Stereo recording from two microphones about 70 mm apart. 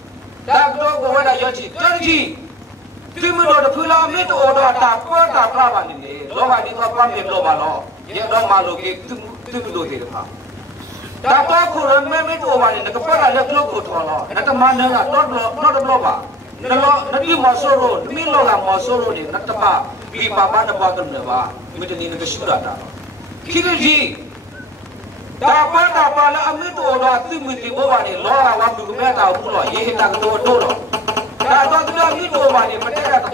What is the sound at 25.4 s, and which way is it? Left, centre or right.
A man's voice, right.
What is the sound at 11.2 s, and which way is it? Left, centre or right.
A man's voice, right.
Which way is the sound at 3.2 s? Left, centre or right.
Right.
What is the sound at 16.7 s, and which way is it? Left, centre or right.
A man's voice, right.